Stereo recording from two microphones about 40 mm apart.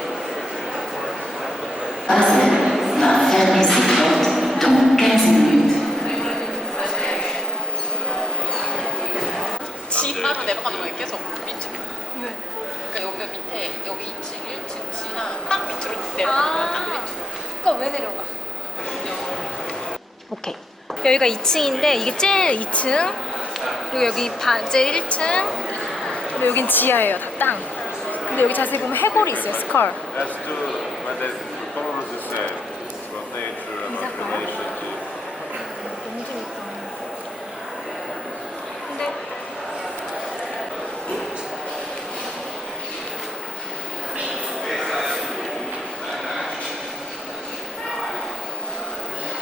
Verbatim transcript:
Basel va fermer ses portes dans quinze minutes. 지하로 내려가는 거예요. 계속 밑으로. 네. 그러니까 여기 밑에 여기 이 층, 일 층 지하 딱 밑으로 내려가는 거야. 딱 밑으로. 그러니까 왜 내려가? 오케이. 여기가 이 층인데 이게 제일 이 층. 그리고 여기 바, 제일 일 층. 그리고 여긴 지하예요. 다 땅. 근데 여기 자세히 보면 해골이 있어요. 스컬. 너무 재밌다. 근데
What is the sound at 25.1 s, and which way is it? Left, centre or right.
A woman's voice, left.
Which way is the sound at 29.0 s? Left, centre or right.
Left.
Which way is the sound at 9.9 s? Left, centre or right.
Left.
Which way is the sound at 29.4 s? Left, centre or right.
Left.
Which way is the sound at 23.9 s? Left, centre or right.
Centre.